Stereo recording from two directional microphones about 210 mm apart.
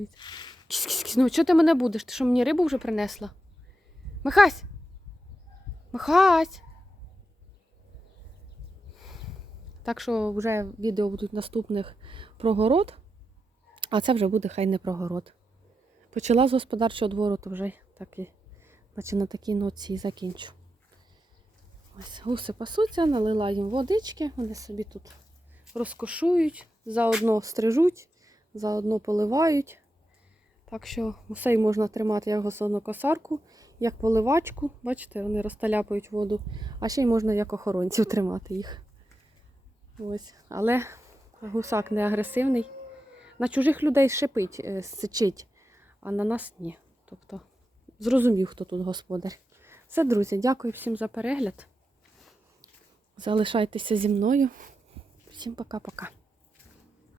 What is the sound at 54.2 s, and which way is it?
Speech, 40° right (ahead or behind).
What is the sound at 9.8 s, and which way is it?
Speech, centre (ahead or behind).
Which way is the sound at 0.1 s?
20° left (ahead or behind).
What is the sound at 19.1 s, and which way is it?
Speech, 20° right (ahead or behind).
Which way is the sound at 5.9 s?
Centre (ahead or behind).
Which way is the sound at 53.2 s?
25° right (ahead or behind).